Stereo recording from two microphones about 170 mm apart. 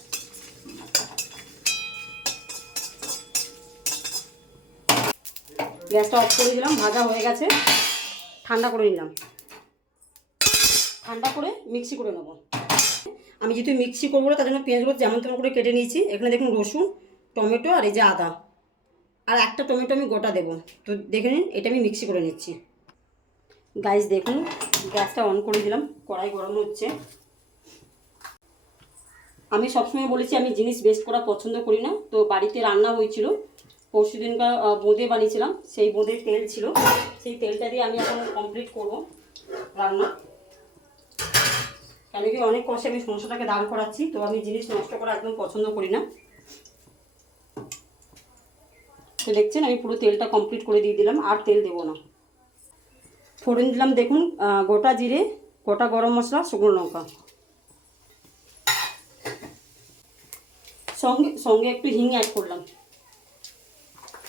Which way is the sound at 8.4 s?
15° right (ahead or behind).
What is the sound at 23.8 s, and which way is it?
Speech, centre (ahead or behind).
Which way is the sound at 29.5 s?
25° right (ahead or behind).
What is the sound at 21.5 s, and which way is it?
Speech, 60° right (ahead or behind).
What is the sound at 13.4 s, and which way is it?
Speech, 55° right (ahead or behind).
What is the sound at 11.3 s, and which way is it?
Speech, 20° right (ahead or behind).